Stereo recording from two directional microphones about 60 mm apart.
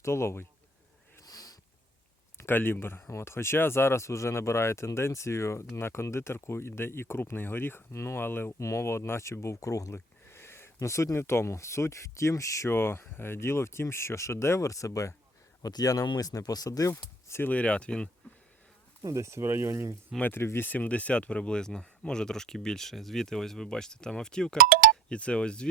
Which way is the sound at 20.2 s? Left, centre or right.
Left.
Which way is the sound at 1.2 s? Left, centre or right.
Left.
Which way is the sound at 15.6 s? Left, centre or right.
Left.